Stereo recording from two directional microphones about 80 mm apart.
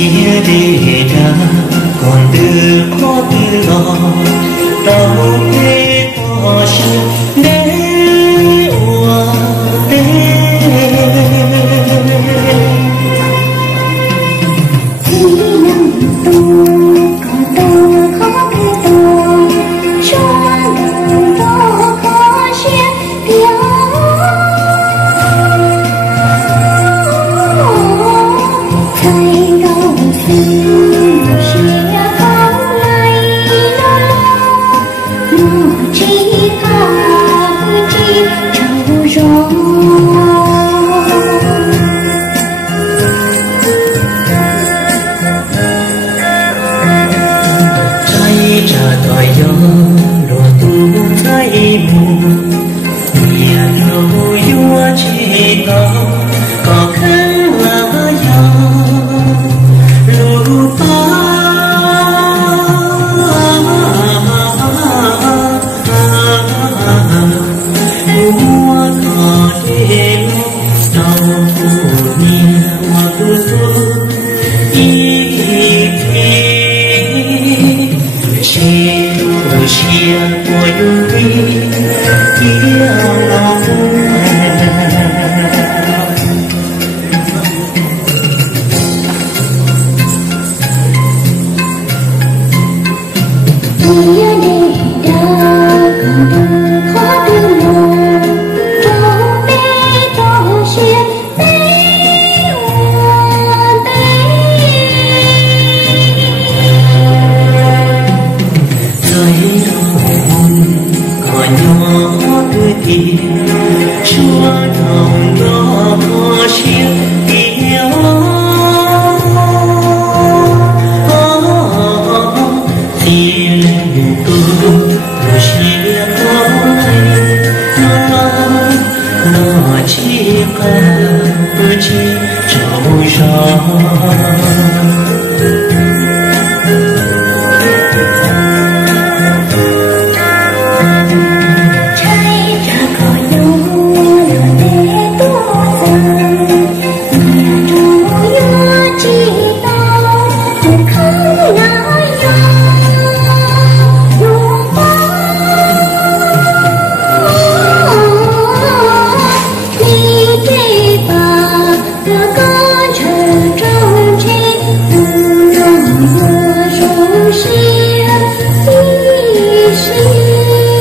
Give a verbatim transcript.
Nghĩa để đã còn từ khó từ đó tao thế to sự để ua thế chỉ nằm tu còn tu khó thế to cho đầu to khó chia tiếng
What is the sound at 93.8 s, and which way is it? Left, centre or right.
Music, left.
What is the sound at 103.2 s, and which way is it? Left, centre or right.
Music, left.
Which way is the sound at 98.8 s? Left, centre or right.
Left.